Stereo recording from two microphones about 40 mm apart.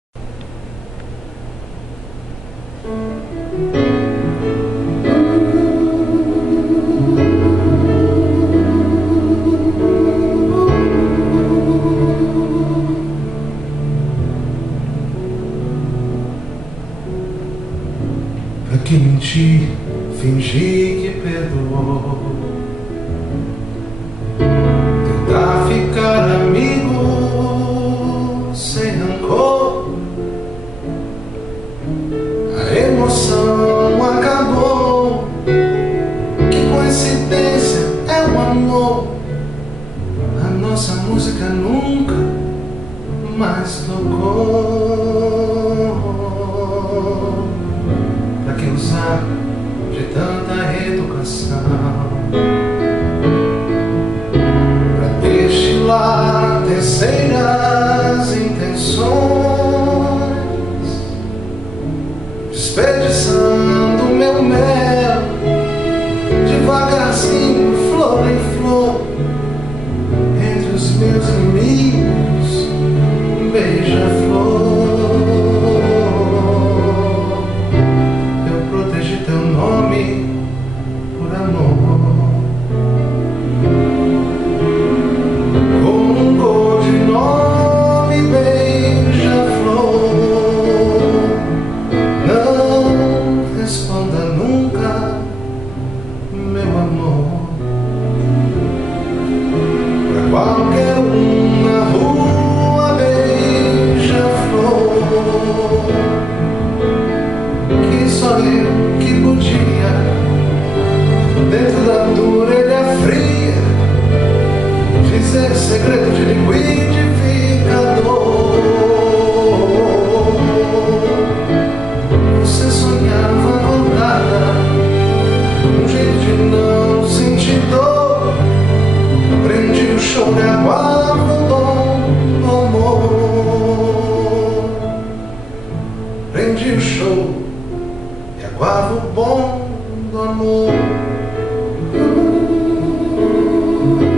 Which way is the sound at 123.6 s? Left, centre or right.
Centre.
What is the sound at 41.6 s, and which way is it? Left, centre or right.
Music, centre.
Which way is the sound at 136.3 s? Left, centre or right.
Centre.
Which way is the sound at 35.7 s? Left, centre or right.
Centre.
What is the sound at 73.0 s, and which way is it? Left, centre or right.
Music, centre.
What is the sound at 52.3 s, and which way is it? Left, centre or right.
Music, centre.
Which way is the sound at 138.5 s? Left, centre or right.
Centre.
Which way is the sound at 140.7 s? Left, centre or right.
Centre.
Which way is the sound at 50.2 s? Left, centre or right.
Centre.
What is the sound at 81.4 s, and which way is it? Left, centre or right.
Music, centre.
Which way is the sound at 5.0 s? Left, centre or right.
Centre.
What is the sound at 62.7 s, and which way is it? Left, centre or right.
Music, centre.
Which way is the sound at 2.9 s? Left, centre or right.
Centre.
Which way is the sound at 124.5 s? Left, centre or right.
Centre.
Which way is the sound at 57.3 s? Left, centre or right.
Centre.